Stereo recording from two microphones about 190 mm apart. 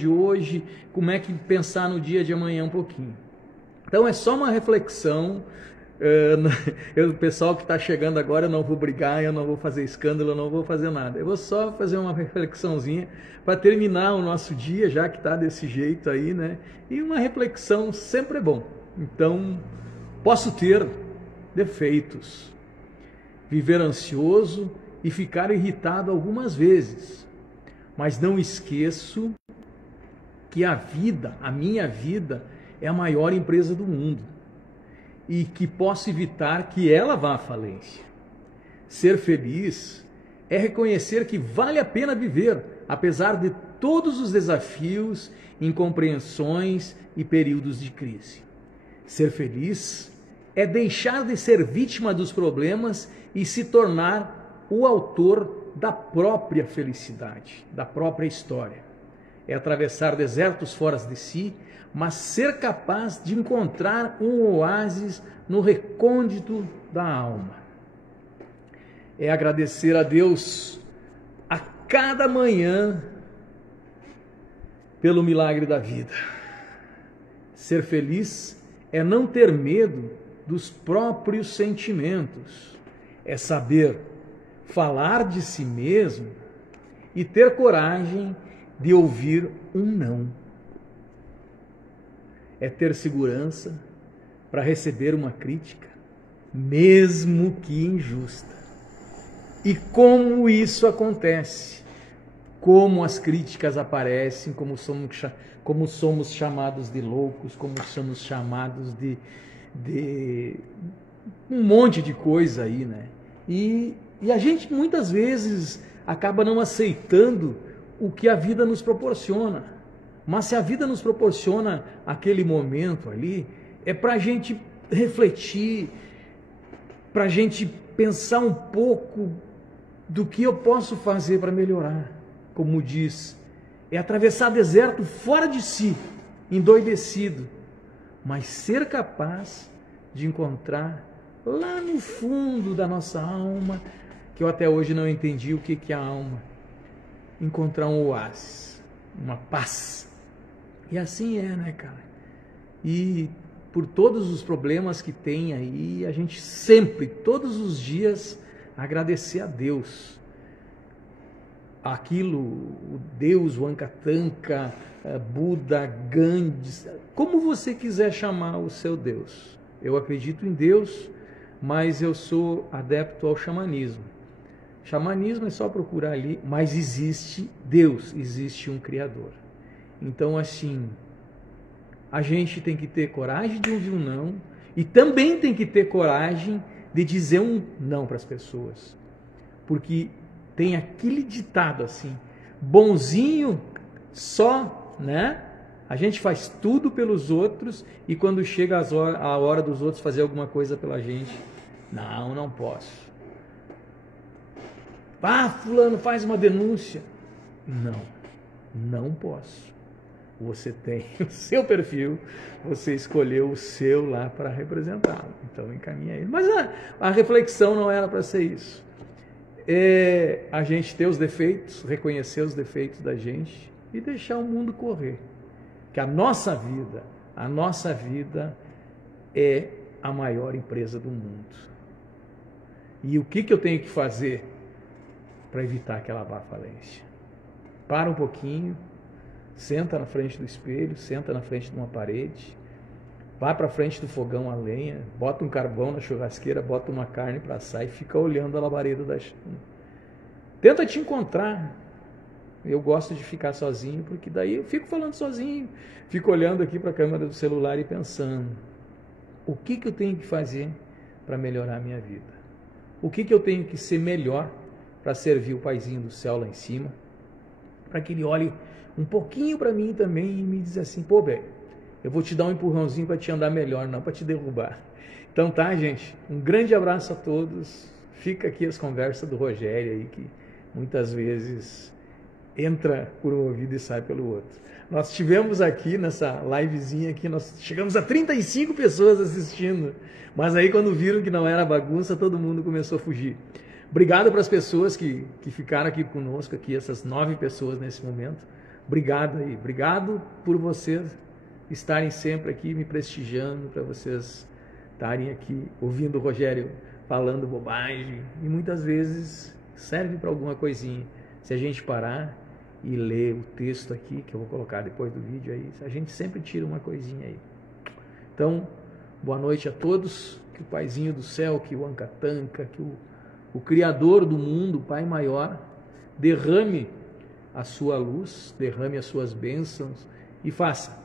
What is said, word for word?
de hoje, como é que pensar no dia de amanhã um pouquinho. Então é só uma reflexão. Uh, o pessoal que está chegando agora, eu não vou brigar, eu não vou fazer escândalo, eu não vou fazer nada. Eu vou só fazer uma reflexãozinha para terminar o nosso dia, já que está desse jeito aí, né? E uma reflexão sempre é bom. Então, posso ter defeitos, viver ansioso e ficar irritado algumas vezes, mas não esqueço que a vida, a minha vida, é a maior empresa do mundo e que posso evitar que ela vá à falência. Ser feliz é reconhecer que vale a pena viver, apesar de todos os desafios, incompreensões e períodos de crise. Ser feliz é deixar de ser vítima dos problemas e se tornar o autor da própria felicidade, da própria história. É atravessar desertos fora de si, mas ser capaz de encontrar um oásis no recôndito da alma. É agradecer a Deus a cada manhã pelo milagre da vida. Ser feliz é não ter medo dos próprios sentimentos, é saber falar de si mesmo e ter coragem de ouvir um não. É ter segurança para receber uma crítica, mesmo que injusta. E como isso acontece? Como as críticas aparecem, como somos, como somos chamados de loucos, como somos chamados de, de um monte de coisa aí, né? E, e a gente muitas vezes acaba não aceitando o que a vida nos proporciona. Mas se a vida nos proporciona aquele momento ali, é para a gente refletir, para a gente pensar um pouco do que eu posso fazer para melhorar. Como diz, é atravessar deserto fora de si, endoidecido, mas ser capaz de encontrar lá no fundo da nossa alma, que eu até hoje não entendi o que é a alma, encontrar um oásis, uma paz. E assim é, né, cara? E por todos os problemas que tem aí, a gente sempre, todos os dias, agradecer a Deus. Aquilo, o Deus, o Ankatanka, Buda, Gandhi, como você quiser chamar o seu Deus. Eu acredito em Deus, mas eu sou adepto ao xamanismo. Xamanismo é só procurar ali, mas existe Deus, existe um Criador. Então, assim, A gente tem que ter coragem de ouvir um não e também tem que ter coragem de dizer um não para as pessoas. Porque tem aquele ditado assim, bonzinho só, né? A gente faz tudo pelos outros e quando chega a hora dos outros fazer alguma coisa pela gente, não, não posso. Ah, fulano faz uma denúncia. Não, não posso. Você tem o seu perfil, você escolheu o seu lá para representá-lo. Então encaminha ele. Mas a, a reflexão não era para ser isso. É a gente ter os defeitos, reconhecer os defeitos da gente e deixar o mundo correr. Que a nossa vida, a nossa vida é a maior empresa do mundo. E o que, que eu tenho que fazer para evitar que ela vá à falência? Para um pouquinho, senta na frente do espelho, senta na frente de uma parede, vai para frente do fogão a lenha, bota um carvão na churrasqueira, bota uma carne para assar e fica olhando a labareda da chama. Tenta te encontrar. Eu gosto de ficar sozinho, porque daí eu fico falando sozinho, fico olhando aqui para a câmera do celular e pensando, o que, que eu tenho que fazer para melhorar a minha vida? O que, que eu tenho que ser melhor para servir o paizinho do céu lá em cima? Para que ele olhe um pouquinho para mim também e me diz assim, pô, velho, eu vou te dar um empurrãozinho para te andar melhor, não para te derrubar. Então tá, gente, um grande abraço a todos. Fica aqui as conversas do Rogério aí, que muitas vezes entra por um ouvido e sai pelo outro. Nós tivemos aqui nessa livezinha aqui, nós chegamos a trinta e cinco pessoas assistindo, mas aí quando viram que não era bagunça, todo mundo começou a fugir. Obrigado para as pessoas que, que ficaram aqui conosco, aqui, essas nove pessoas nesse momento. Obrigado aí, obrigado por vocês estarem sempre aqui me prestigiando, para vocês estarem aqui ouvindo o Rogério falando bobagem, e muitas vezes serve para alguma coisinha. Se a gente parar e ler o texto aqui, que eu vou colocar depois do vídeo aí, a gente sempre tira uma coisinha aí. Então, boa noite a todos, que o Paizinho do Céu, que o Ancatanca, que o, o Criador do mundo, o Pai Maior, derrame a sua luz, derrame as suas bênçãos e faça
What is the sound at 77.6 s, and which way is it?
A man's voice, centre (ahead or behind).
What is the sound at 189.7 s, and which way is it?
A man's voice, centre (ahead or behind).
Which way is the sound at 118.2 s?
Centre (ahead or behind).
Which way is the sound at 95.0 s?
5° left (ahead or behind).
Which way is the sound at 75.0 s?
Centre (ahead or behind).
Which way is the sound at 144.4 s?
Centre (ahead or behind).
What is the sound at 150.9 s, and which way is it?
Speech, centre (ahead or behind).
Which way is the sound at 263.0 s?
Centre (ahead or behind).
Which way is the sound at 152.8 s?
Centre (ahead or behind).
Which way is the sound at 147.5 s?
Centre (ahead or behind).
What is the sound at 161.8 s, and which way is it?
Speech, centre (ahead or behind).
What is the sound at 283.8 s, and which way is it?
A man's voice, centre (ahead or behind).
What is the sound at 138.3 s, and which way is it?
A man's voice, 5° left (ahead or behind).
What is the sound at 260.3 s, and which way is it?
A man's voice, 5° left (ahead or behind).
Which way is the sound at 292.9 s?
5° left (ahead or behind).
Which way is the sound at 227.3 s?
Centre (ahead or behind).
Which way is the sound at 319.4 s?
Centre (ahead or behind).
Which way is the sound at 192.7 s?
Centre (ahead or behind).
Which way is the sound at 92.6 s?
5° left (ahead or behind).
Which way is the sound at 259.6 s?
Centre (ahead or behind).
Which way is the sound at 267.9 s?
5° left (ahead or behind).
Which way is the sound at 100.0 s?
Centre (ahead or behind).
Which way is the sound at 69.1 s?
Centre (ahead or behind).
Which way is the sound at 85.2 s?
Centre (ahead or behind).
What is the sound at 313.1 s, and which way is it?
A man's voice, centre (ahead or behind).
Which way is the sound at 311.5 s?
Centre (ahead or behind).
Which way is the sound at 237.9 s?
5° left (ahead or behind).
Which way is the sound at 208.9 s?
Centre (ahead or behind).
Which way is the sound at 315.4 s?
Centre (ahead or behind).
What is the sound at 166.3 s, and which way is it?
A man's voice, centre (ahead or behind).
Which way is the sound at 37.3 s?
Centre (ahead or behind).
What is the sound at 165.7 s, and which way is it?
Mantra, 5° left (ahead or behind).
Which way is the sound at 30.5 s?
Centre (ahead or behind).